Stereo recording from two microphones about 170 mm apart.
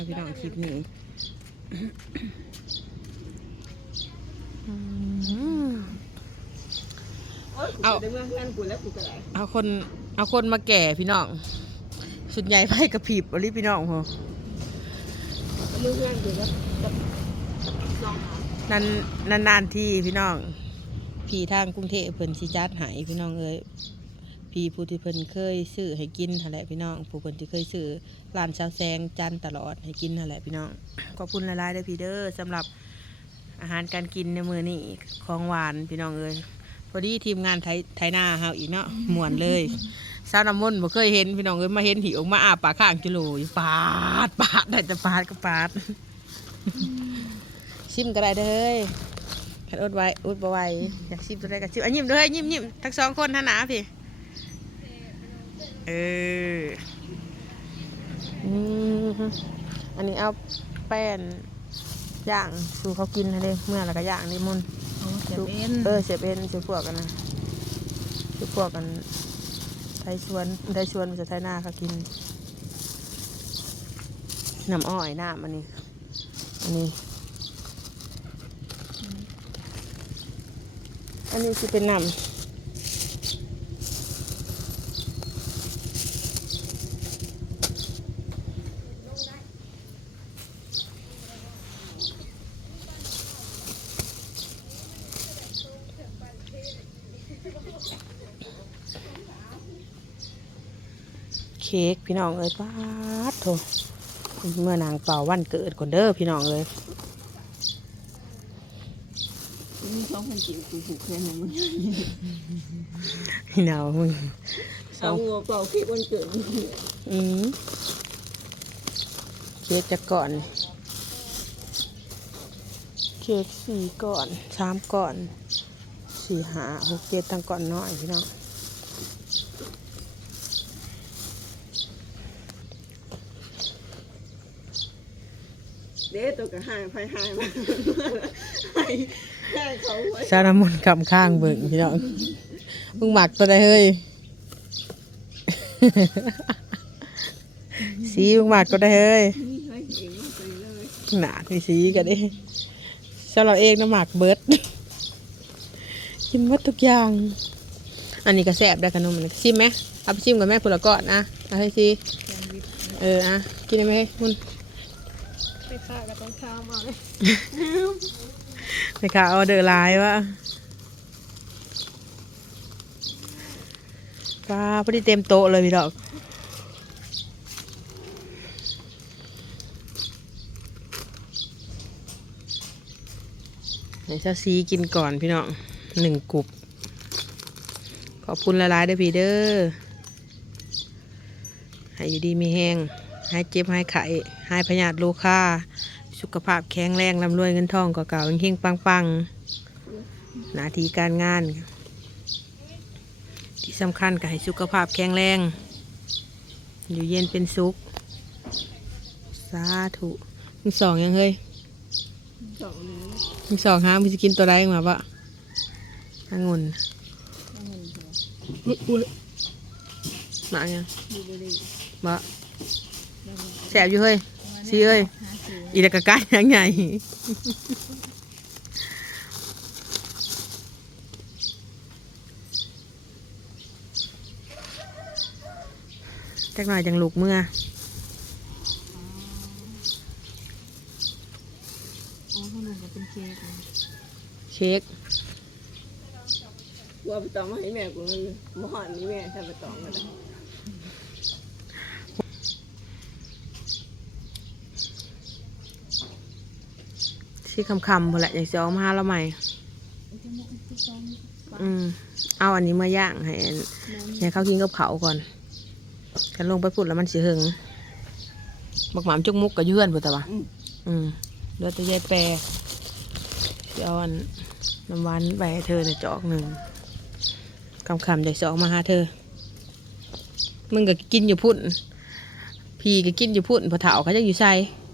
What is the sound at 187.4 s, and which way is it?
Tearing, centre (ahead or behind).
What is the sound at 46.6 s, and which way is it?
Livestock, 30° right (ahead or behind).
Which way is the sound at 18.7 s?
20° right (ahead or behind).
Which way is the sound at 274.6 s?
45° left (ahead or behind).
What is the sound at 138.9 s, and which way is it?
A woman's voice, 20° right (ahead or behind).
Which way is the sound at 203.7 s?
10° right (ahead or behind).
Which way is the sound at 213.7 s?
35° right (ahead or behind).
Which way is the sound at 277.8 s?
25° right (ahead or behind).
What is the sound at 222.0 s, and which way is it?
Speech, 20° right (ahead or behind).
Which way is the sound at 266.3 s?
20° right (ahead or behind).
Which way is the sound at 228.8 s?
15° right (ahead or behind).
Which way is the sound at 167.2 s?
Centre (ahead or behind).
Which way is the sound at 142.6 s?
30° right (ahead or behind).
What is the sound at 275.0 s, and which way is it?
A woman's voice, 35° left (ahead or behind).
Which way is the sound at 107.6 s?
40° left (ahead or behind).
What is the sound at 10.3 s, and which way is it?
Speech, 30° right (ahead or behind).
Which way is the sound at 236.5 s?
15° right (ahead or behind).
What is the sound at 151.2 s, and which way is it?
Speech, 15° right (ahead or behind).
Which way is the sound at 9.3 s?
45° right (ahead or behind).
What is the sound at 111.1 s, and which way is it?
Speech, 20° right (ahead or behind).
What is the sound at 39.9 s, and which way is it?
A man's voice, 25° right (ahead or behind).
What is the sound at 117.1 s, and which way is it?
Speech, 30° right (ahead or behind).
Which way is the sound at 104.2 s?
10° right (ahead or behind).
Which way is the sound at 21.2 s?
35° right (ahead or behind).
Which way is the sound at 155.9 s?
40° right (ahead or behind).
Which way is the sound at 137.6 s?
20° right (ahead or behind).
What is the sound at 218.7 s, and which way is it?
Speech, 30° right (ahead or behind).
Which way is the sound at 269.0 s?
35° right (ahead or behind).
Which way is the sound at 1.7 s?
70° right (ahead or behind).